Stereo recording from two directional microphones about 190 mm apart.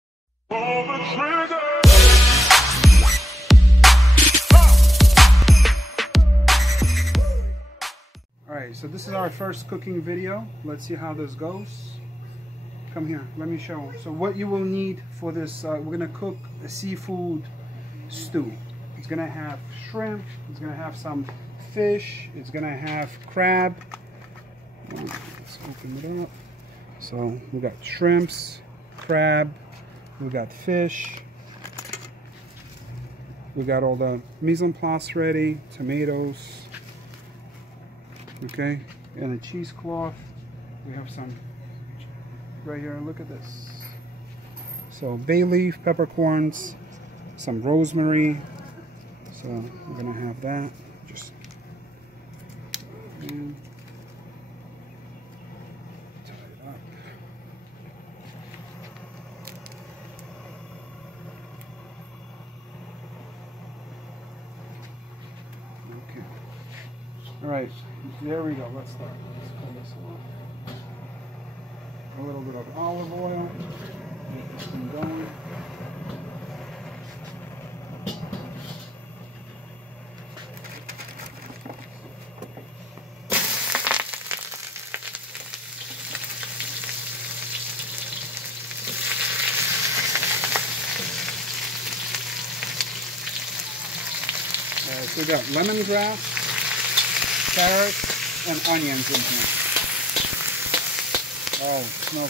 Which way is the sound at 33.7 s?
55° right (ahead or behind).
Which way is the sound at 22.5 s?
50° right (ahead or behind).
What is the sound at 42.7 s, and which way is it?
Speech, 5° left (ahead or behind).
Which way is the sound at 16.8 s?
15° right (ahead or behind).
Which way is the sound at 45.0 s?
45° right (ahead or behind).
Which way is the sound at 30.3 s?
50° right (ahead or behind).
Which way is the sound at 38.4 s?
65° right (ahead or behind).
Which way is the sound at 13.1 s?
15° right (ahead or behind).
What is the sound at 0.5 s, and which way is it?
Music, centre (ahead or behind).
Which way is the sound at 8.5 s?
10° right (ahead or behind).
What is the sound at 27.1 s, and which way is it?
Speech, 50° right (ahead or behind).